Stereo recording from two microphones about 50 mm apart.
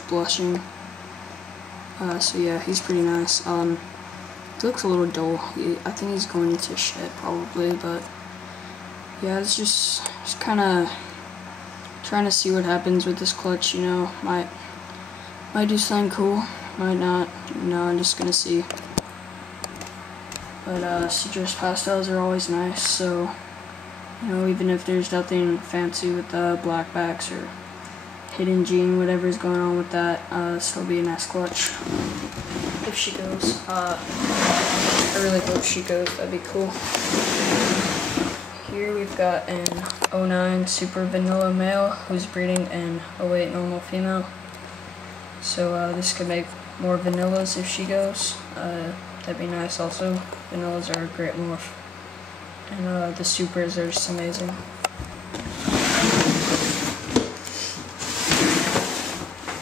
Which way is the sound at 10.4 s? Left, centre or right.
Left.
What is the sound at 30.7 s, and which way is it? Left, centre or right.
Speech, centre.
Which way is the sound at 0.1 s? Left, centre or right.
Left.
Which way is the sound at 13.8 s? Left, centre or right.
Left.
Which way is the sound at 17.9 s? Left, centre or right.
Left.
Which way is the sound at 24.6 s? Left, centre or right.
Centre.